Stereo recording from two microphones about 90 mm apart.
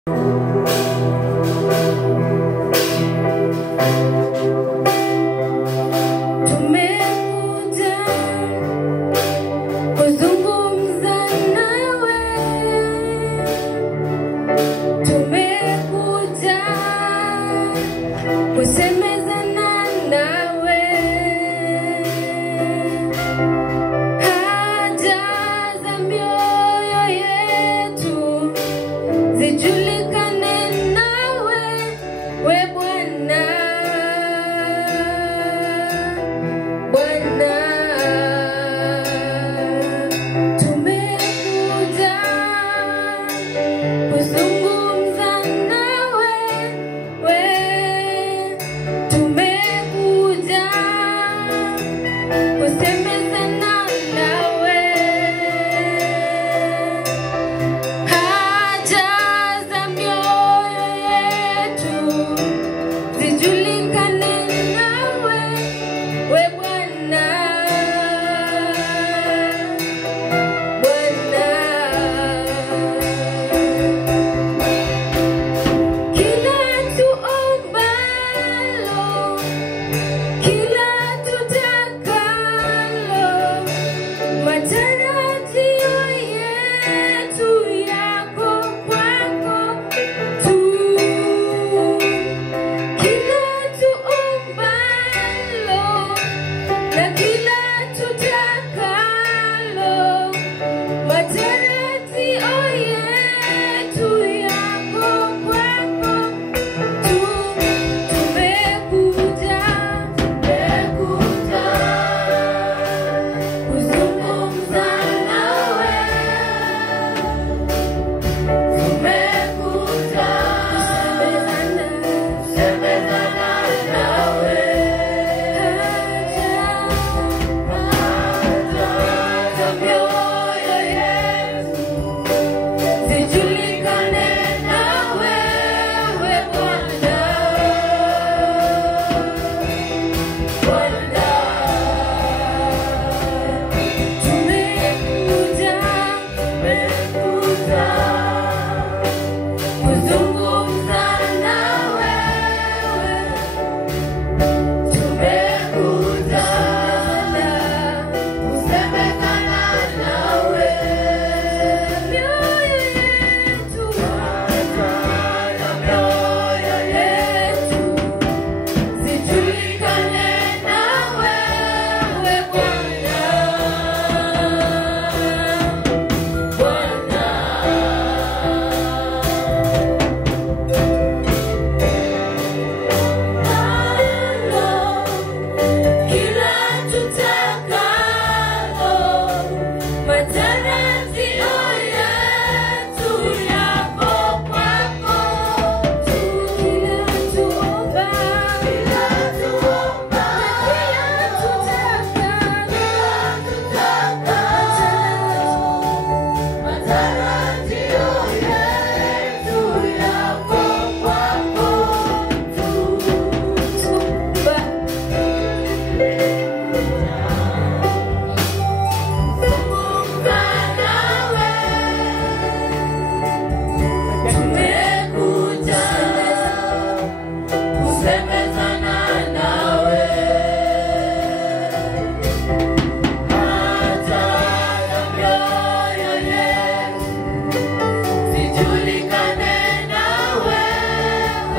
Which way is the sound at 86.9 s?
20° left (ahead or behind).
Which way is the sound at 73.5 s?
20° left (ahead or behind).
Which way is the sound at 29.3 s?
20° left (ahead or behind).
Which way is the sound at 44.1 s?
25° left (ahead or behind).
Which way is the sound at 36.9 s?
35° left (ahead or behind).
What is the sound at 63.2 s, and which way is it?
Music, 15° left (ahead or behind).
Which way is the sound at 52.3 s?
20° left (ahead or behind).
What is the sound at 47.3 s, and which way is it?
Music, 25° left (ahead or behind).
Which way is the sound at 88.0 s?
20° left (ahead or behind).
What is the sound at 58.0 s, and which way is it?
Music, centre (ahead or behind).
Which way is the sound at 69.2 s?
20° left (ahead or behind).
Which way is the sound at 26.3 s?
20° left (ahead or behind).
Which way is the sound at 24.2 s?
20° left (ahead or behind).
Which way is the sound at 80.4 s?
20° left (ahead or behind).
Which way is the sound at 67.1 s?
20° left (ahead or behind).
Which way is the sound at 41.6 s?
35° left (ahead or behind).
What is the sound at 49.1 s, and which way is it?
Music, 20° left (ahead or behind).